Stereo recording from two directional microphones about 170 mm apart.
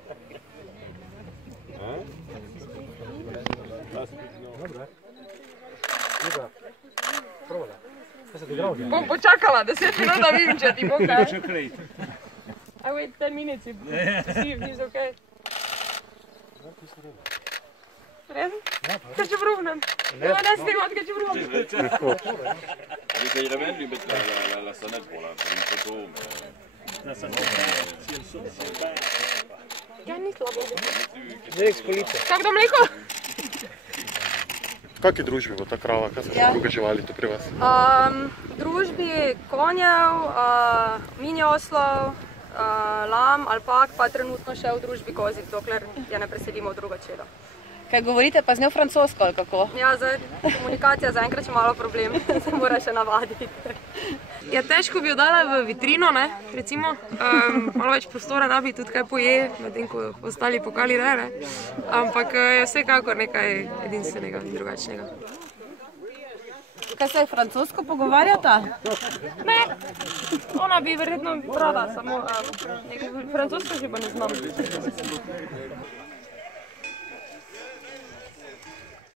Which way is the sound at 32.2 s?
5° right (ahead or behind).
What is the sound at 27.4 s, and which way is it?
Speech, 65° left (ahead or behind).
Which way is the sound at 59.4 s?
10° left (ahead or behind).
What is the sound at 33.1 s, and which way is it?
Camera, 50° left (ahead or behind).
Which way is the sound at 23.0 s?
60° left (ahead or behind).